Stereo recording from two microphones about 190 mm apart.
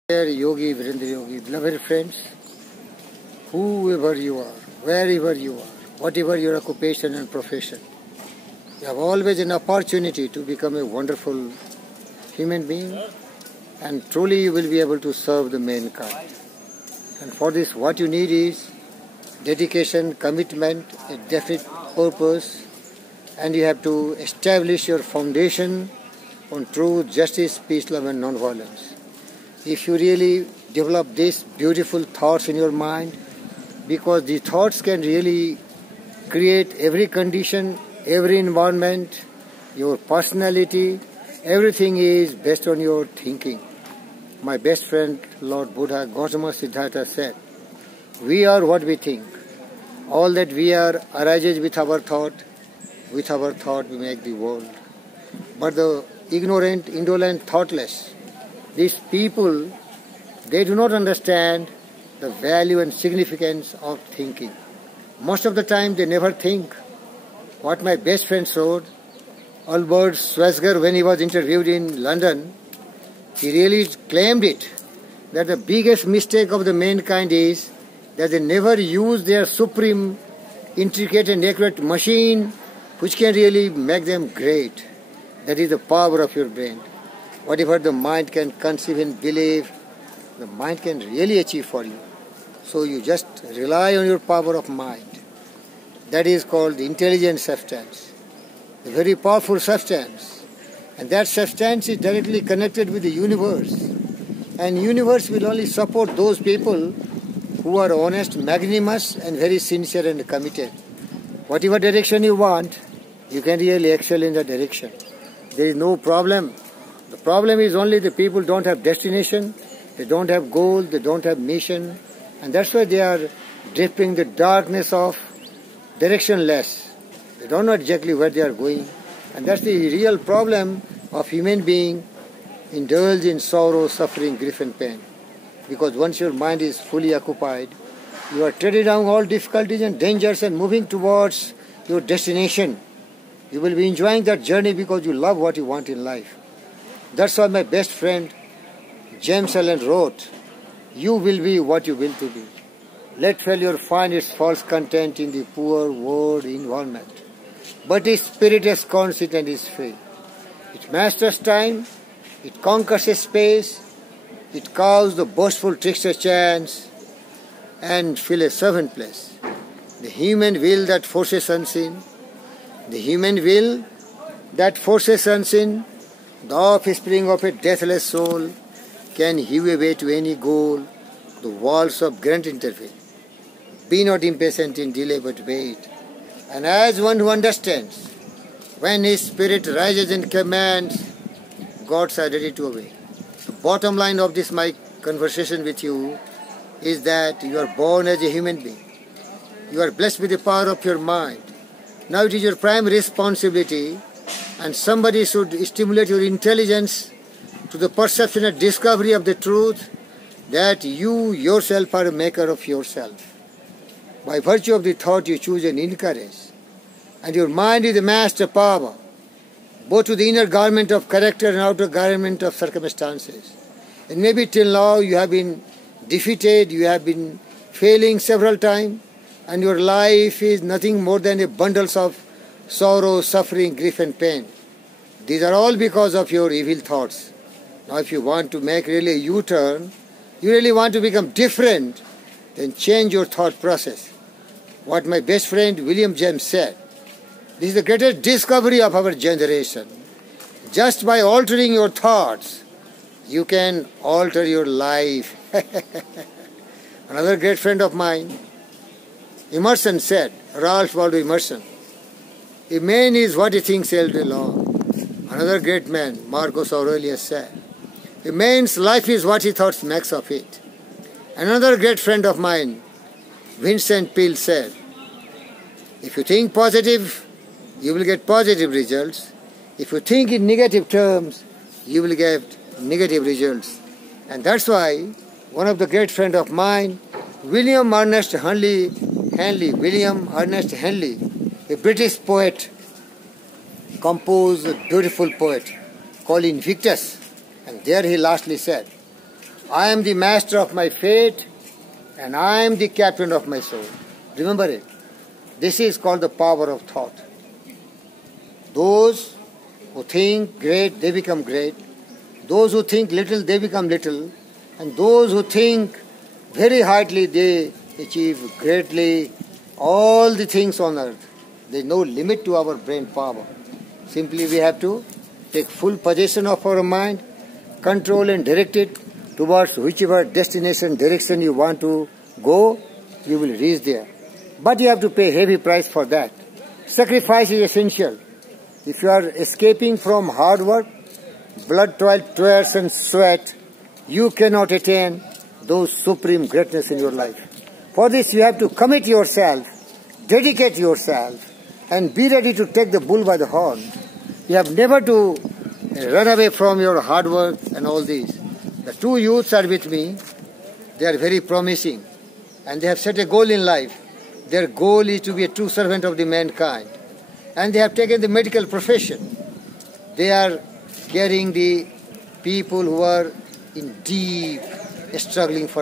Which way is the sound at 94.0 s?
Centre (ahead or behind).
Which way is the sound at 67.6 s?
10° right (ahead or behind).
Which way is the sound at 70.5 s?
5° right (ahead or behind).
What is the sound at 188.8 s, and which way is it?
Speech, centre (ahead or behind).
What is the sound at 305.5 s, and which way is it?
A man's voice, 5° right (ahead or behind).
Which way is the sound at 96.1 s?
Centre (ahead or behind).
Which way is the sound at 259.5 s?
Centre (ahead or behind).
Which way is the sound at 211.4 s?
Centre (ahead or behind).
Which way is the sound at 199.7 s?
Centre (ahead or behind).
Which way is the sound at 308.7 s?
5° right (ahead or behind).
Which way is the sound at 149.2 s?
5° right (ahead or behind).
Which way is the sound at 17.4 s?
10° right (ahead or behind).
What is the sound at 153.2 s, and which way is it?
Speech, 10° right (ahead or behind).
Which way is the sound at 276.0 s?
Centre (ahead or behind).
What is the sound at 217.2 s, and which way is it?
Speech, 5° right (ahead or behind).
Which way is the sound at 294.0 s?
Centre (ahead or behind).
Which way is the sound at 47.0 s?
10° right (ahead or behind).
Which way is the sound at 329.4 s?
10° right (ahead or behind).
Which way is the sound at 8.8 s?
Centre (ahead or behind).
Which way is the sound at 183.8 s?
Centre (ahead or behind).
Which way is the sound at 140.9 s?
5° right (ahead or behind).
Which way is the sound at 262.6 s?
Centre (ahead or behind).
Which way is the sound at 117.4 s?
10° right (ahead or behind).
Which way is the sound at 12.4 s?
5° right (ahead or behind).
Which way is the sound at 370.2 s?
5° left (ahead or behind).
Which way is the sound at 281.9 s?
Centre (ahead or behind).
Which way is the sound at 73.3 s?
5° right (ahead or behind).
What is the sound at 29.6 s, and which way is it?
A man's voice, 5° right (ahead or behind).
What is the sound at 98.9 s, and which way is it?
Speech, centre (ahead or behind).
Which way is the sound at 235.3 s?
Centre (ahead or behind).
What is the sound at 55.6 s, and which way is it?
A man's voice, centre (ahead or behind).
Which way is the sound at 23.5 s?
5° right (ahead or behind).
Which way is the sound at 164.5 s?
5° right (ahead or behind).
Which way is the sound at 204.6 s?
Centre (ahead or behind).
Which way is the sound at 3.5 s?
10° left (ahead or behind).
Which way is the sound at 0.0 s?
5° left (ahead or behind).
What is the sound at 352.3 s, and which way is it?
Speech, 15° right (ahead or behind).